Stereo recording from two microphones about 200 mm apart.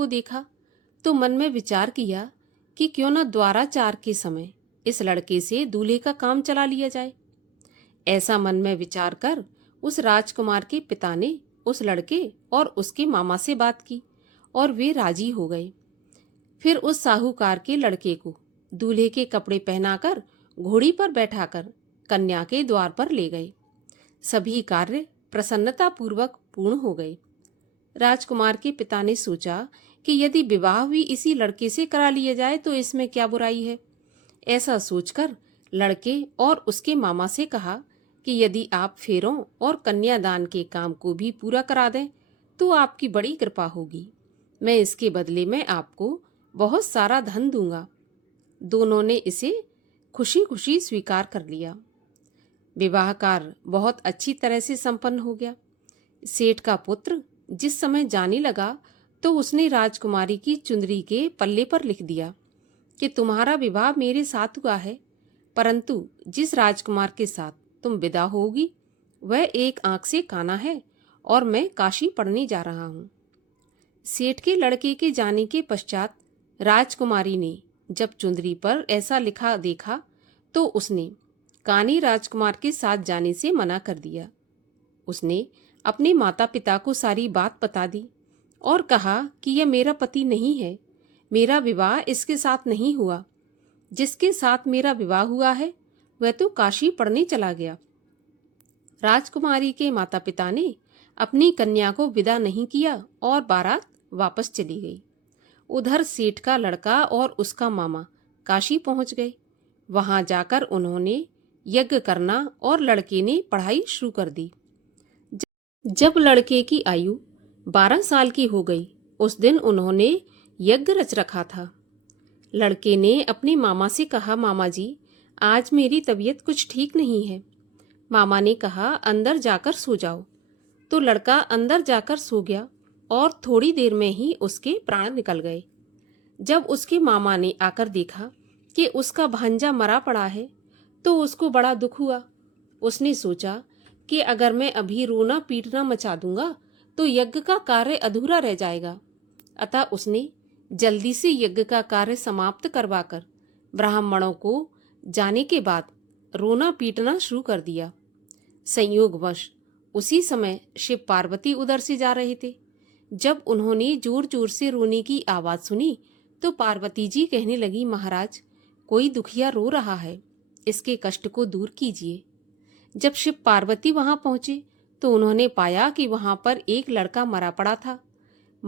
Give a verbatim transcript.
को देखा तो मन में विचार किया कि क्यों न द्वाराचार के समय इस लड़के से दूल्हे का काम चला लिया जाए। ऐसा मन में विचार कर उस राजकुमार के पिता ने उस लड़के और उसके मामा से बात की और वे राजी हो गए। फिर उस साहूकार के लड़के को दूल्हे के कपड़े पहनाकर घोड़ी पर बैठाकर कन्या के द्वार पर ले गए। सभी कार्य प्रसन्नतापूर्वक पूर्ण हो गए। राजकुमार के पिता ने सोचा कि यदि विवाह भी इसी लड़के से करा लिया जाए तो इसमें क्या बुराई है। ऐसा सोचकर लड़के और उसके मामा से कहा कि यदि आप फेरों और कन्यादान के काम को भी पूरा करा दें तो आपकी बड़ी कृपा होगी। मैं इसके बदले में आपको बहुत सारा धन दूंगा। दोनों ने इसे खुशी खुशी स्वीकार कर लिया। विवाह कार्य बहुत अच्छी तरह से संपन्न हो गया। सेठ का पुत्र जिस समय जाने लगा तो उसने राजकुमारी की चुंदरी के पल्ले पर लिख दिया कि तुम्हारा विवाह मेरे साथ हुआ है, परंतु जिस राजकुमार के साथ तुम विदा होगी वह एक आंख से काना है और मैं काशी पढ़ने जा रहा हूँ। सेठ के लड़के के जाने के पश्चात राजकुमारी ने जब चुंदरी पर ऐसा लिखा देखा तो उसने कानी राजकुमार के साथ जाने से मना कर दिया। उसने अपने माता पिता को सारी बात बता दी और कहा कि यह मेरा पति नहीं है, मेरा विवाह इसके साथ नहीं हुआ। जिसके साथ मेरा विवाह हुआ है वह तो काशी पढ़ने चला गया। राजकुमारी के माता पिता ने अपनी कन्या को विदा नहीं किया और बारात वापस चली गई। उधर सेठ का लड़का और उसका मामा काशी पहुंच गए। वहां जाकर उन्होंने यज्ञ करना और लड़के ने पढ़ाई शुरू कर दी। जब लड़के की आयु बारह साल की हो गई उस दिन उन्होंने यज्ञ रच रखा था। लड़के ने अपने मामा से कहा, मामा जी आज मेरी तबीयत कुछ ठीक नहीं है। मामा ने कहा अंदर जाकर सो जाओ। तो लड़का अंदर जाकर सो गया और थोड़ी देर में ही उसके प्राण निकल गए। जब उसके मामा ने आकर देखा कि उसका भांजा मरा पड़ा है तो उसको बड़ा दुख हुआ। उसने सोचा कि अगर मैं अभी रोना पीटना मचा दूंगा तो यज्ञ का कार्य अधूरा रह जाएगा। अतः उसने जल्दी से यज्ञ का कार्य समाप्त करवाकर ब्राह्मणों को जाने के बाद रोना पीटना शुरू कर दिया। संयोगवश उसी समय शिव पार्वती उधर से जा रहे थे। जब उन्होंने जोर जोर से रोने की आवाज सुनी तो पार्वती जी कहने लगी, महाराज कोई दुखिया रो रहा है, इसके कष्ट को दूर कीजिए। जब शिव पार्वती वहां पहुंचे तो उन्होंने पाया कि वहां पर एक लड़का मरा पड़ा था।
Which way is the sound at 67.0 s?
40° right (ahead or behind).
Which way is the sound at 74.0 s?
40° right (ahead or behind).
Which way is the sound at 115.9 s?
30° right (ahead or behind).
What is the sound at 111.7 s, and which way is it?
A woman's voice, 40° right (ahead or behind).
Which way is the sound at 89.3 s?
40° right (ahead or behind).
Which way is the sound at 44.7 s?
40° right (ahead or behind).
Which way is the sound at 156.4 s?
40° right (ahead or behind).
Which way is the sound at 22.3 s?
40° right (ahead or behind).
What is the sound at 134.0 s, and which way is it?
A woman's voice, 35° right (ahead or behind).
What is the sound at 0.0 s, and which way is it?
A woman's voice, 40° right (ahead or behind).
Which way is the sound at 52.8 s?
40° right (ahead or behind).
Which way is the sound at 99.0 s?
40° right (ahead or behind).